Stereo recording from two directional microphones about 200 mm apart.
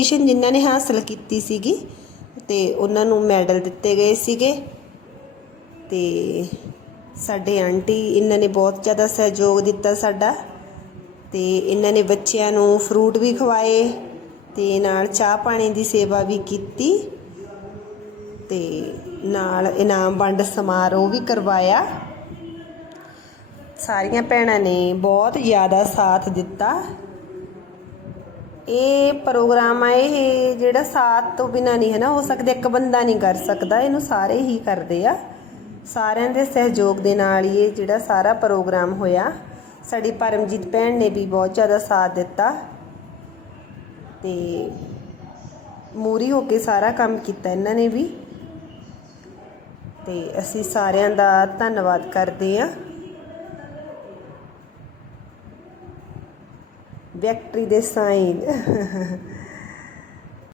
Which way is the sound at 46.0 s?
25° left (ahead or behind).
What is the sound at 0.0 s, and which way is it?
Speech, 25° left (ahead or behind).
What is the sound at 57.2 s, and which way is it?
A woman's voice, 10° left (ahead or behind).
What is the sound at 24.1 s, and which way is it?
A woman's voice, 15° left (ahead or behind).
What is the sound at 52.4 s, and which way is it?
A woman's voice, 10° left (ahead or behind).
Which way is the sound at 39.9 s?
25° left (ahead or behind).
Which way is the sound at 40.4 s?
25° left (ahead or behind).